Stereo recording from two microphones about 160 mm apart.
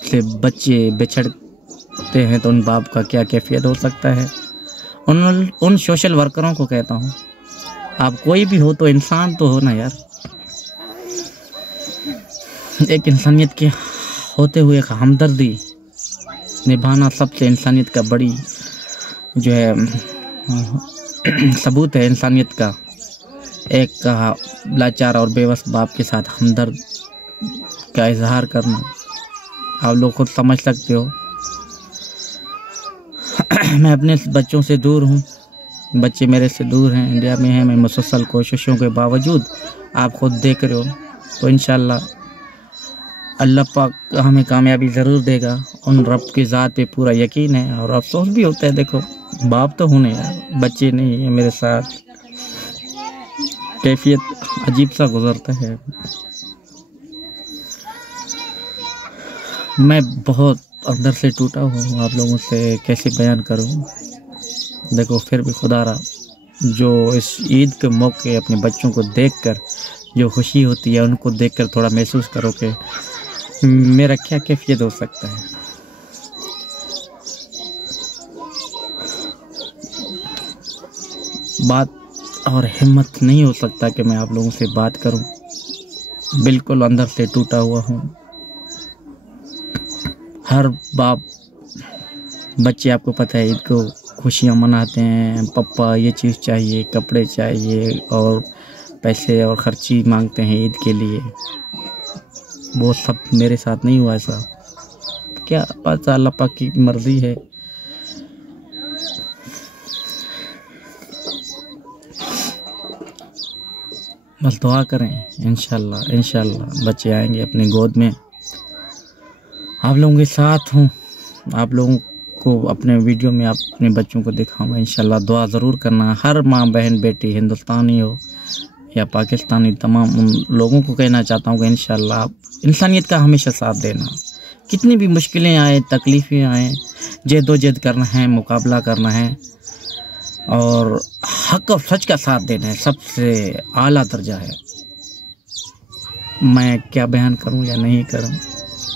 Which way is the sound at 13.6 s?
55° right (ahead or behind).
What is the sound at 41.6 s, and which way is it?
Speech, 55° right (ahead or behind).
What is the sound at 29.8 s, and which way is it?
Speech, 55° right (ahead or behind).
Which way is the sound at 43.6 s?
55° right (ahead or behind).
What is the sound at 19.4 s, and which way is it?
Speech, 60° right (ahead or behind).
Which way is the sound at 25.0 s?
55° right (ahead or behind).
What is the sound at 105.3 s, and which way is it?
Speech, 55° right (ahead or behind).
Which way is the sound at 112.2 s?
5° right (ahead or behind).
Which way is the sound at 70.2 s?
55° right (ahead or behind).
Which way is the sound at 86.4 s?
55° right (ahead or behind).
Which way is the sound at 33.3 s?
60° right (ahead or behind).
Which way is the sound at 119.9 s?
55° right (ahead or behind).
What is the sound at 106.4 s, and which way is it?
Speech, 60° right (ahead or behind).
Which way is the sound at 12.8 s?
60° right (ahead or behind).